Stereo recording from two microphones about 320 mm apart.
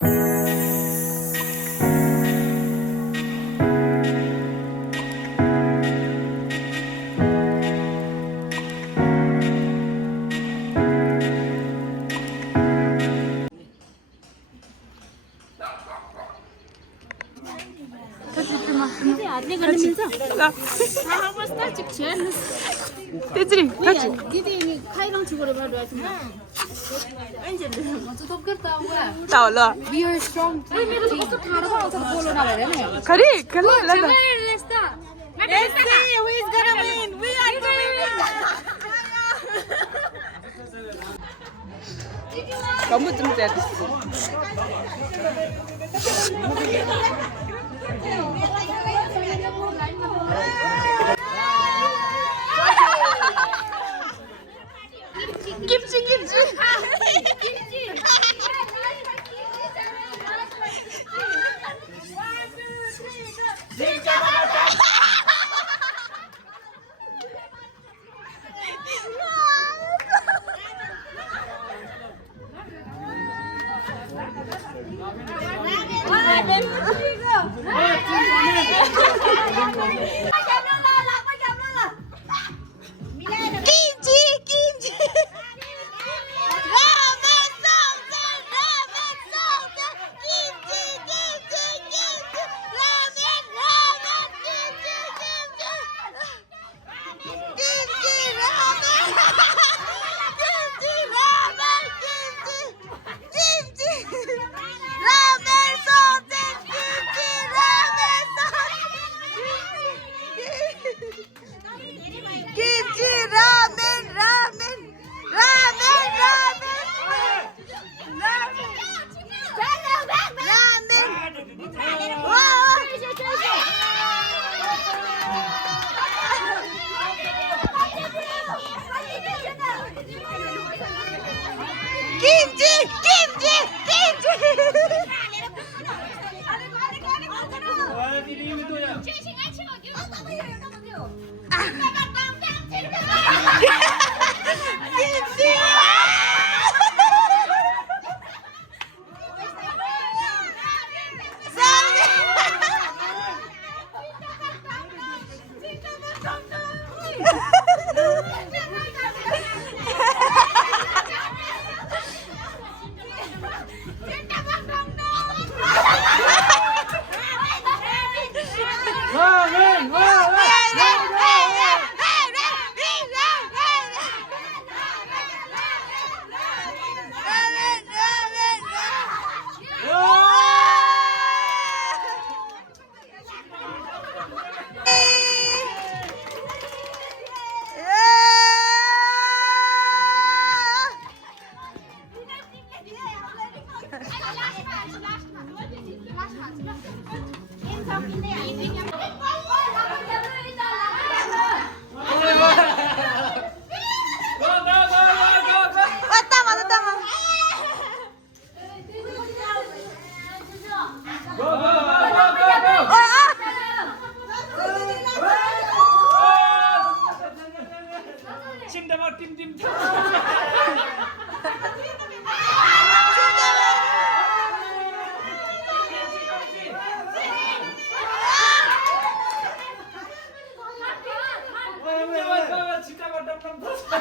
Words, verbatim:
तेजरी दिदी खाइरहँ छु gore बाडु आइछ म त गर्दा हुआ ताल we are strong मेरो त कस्तो ठाडो आउँछ बोल्न नभएर नि खरी खेल्न ल let's see who is gonna win we are going kamu 좀 됐어 김치 김치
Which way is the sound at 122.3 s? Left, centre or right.
Centre.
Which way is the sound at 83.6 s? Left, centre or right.
Left.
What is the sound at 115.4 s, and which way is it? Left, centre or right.
Children playing, centre.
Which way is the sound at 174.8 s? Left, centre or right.
Left.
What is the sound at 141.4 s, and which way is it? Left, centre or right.
Children playing, centre.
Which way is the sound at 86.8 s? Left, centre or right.
Centre.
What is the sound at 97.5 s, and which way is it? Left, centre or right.
Honk, left.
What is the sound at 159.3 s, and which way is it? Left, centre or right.
Snicker, centre.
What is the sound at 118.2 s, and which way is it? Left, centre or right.
Children playing, centre.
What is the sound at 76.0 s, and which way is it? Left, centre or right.
Children playing, centre.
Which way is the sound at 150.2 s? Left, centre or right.
Left.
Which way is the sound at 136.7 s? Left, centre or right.
Left.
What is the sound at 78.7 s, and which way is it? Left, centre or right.
Chatter, centre.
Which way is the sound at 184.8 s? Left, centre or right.
Centre.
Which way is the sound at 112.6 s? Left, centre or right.
Centre.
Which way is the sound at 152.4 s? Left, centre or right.
Centre.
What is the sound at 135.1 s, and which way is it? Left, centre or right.
Children playing, left.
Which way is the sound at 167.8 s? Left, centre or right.
Left.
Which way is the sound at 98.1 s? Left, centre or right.
Centre.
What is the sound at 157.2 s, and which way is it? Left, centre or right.
Snicker, centre.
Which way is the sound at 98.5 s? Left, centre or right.
Left.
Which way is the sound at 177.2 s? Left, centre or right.
Centre.